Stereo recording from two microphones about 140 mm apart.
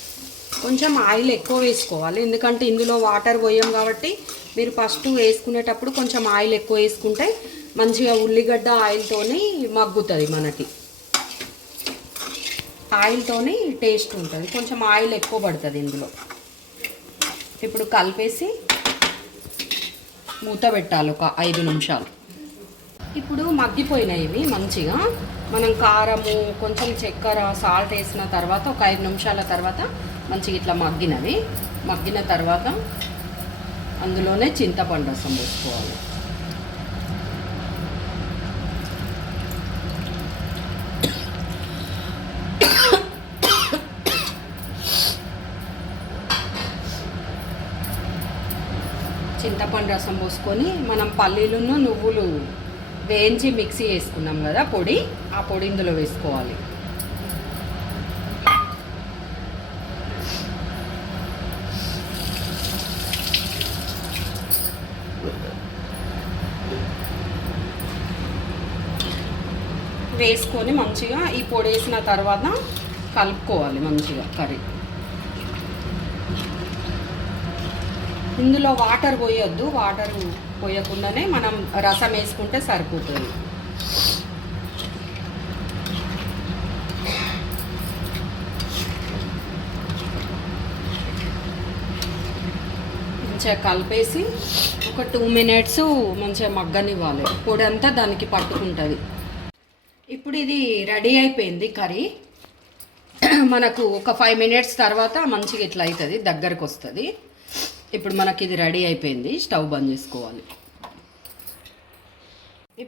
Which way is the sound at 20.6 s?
60° left (ahead or behind).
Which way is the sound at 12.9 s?
65° left (ahead or behind).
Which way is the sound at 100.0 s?
55° left (ahead or behind).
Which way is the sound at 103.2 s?
75° left (ahead or behind).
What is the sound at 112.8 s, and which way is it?
Speech, 50° left (ahead or behind).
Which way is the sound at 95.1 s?
55° left (ahead or behind).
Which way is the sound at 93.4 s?
55° left (ahead or behind).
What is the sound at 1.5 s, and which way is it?
Speech, 90° left.